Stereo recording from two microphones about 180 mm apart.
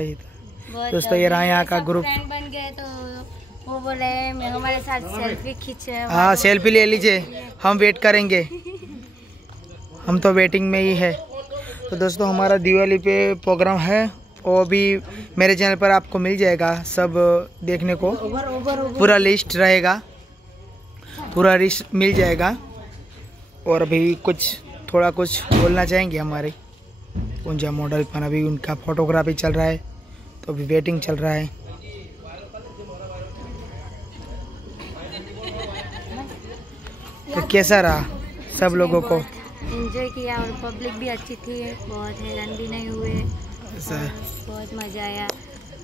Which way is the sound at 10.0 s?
5° left (ahead or behind).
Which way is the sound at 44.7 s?
15° left (ahead or behind).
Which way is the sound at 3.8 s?
20° left (ahead or behind).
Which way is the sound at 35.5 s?
55° left (ahead or behind).